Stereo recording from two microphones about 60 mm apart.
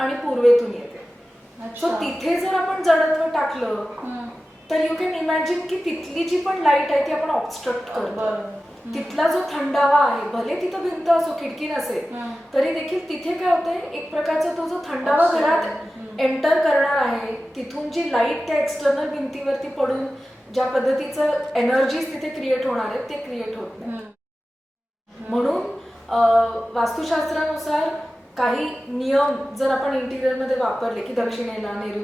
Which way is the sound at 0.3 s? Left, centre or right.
Centre.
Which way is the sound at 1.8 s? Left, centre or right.
Centre.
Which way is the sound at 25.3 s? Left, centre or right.
Centre.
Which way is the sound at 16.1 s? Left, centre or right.
Centre.